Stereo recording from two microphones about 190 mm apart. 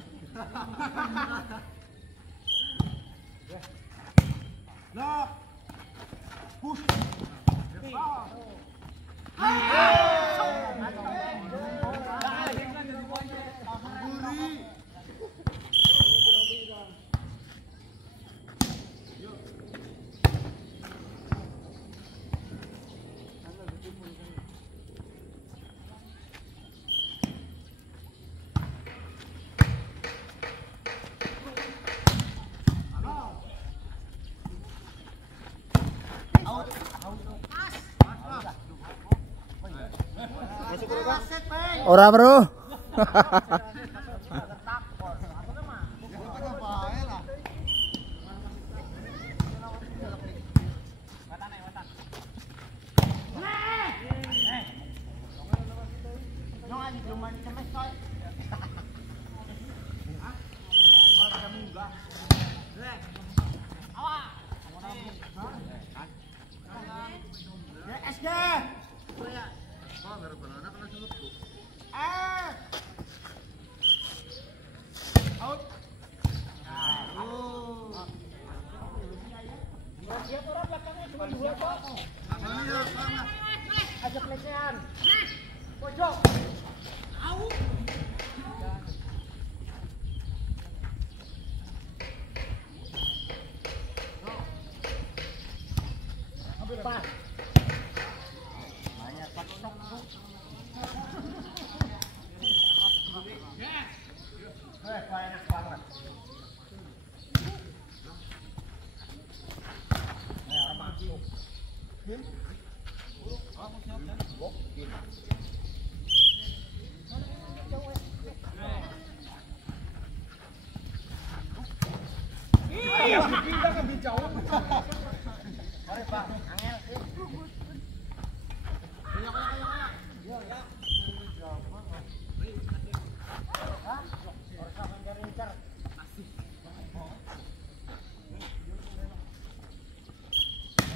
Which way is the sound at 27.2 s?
20° right (ahead or behind).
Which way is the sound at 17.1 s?
25° left (ahead or behind).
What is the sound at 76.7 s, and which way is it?
Livestock, 5° left (ahead or behind).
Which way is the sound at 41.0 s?
15° right (ahead or behind).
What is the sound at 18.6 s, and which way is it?
Basketball bounce, 15° left (ahead or behind).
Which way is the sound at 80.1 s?
25° left (ahead or behind).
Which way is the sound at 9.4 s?
20° right (ahead or behind).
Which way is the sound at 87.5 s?
50° left (ahead or behind).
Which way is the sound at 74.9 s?
20° left (ahead or behind).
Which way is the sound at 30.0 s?
55° left (ahead or behind).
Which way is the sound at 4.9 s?
15° right (ahead or behind).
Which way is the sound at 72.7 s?
20° left (ahead or behind).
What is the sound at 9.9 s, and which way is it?
Crowd, 20° right (ahead or behind).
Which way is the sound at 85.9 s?
15° left (ahead or behind).